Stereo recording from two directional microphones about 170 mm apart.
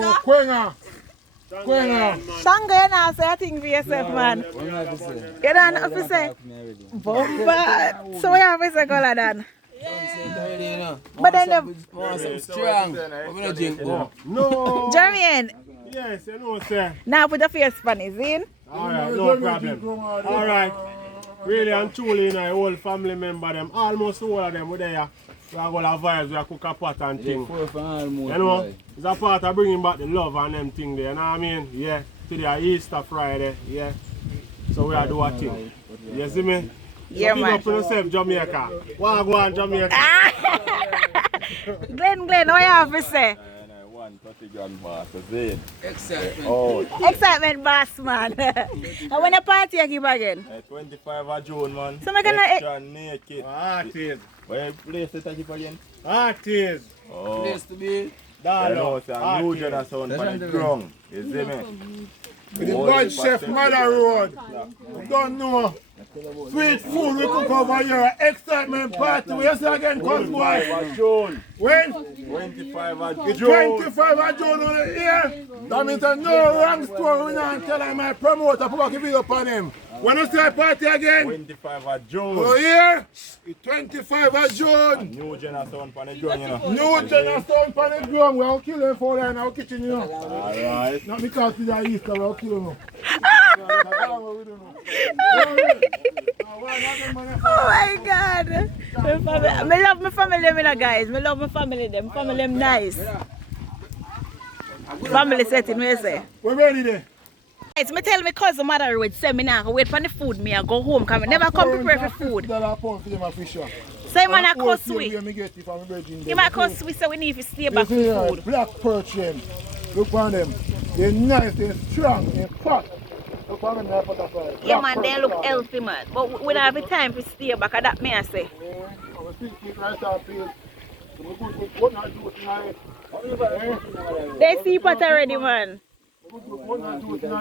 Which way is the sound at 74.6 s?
80° left.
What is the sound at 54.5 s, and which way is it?
Speech, 40° left (ahead or behind).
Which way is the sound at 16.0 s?
45° left (ahead or behind).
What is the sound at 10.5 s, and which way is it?
Speech, 40° left (ahead or behind).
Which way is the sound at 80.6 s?
90° left.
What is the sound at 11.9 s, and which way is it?
Speech, 40° left (ahead or behind).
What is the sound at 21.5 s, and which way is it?
Speech, 30° left (ahead or behind).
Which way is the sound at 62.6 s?
90° left.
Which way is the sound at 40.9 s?
5° right (ahead or behind).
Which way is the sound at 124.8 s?
Centre (ahead or behind).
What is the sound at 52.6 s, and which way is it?
Speech, 45° left (ahead or behind).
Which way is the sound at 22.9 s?
35° left (ahead or behind).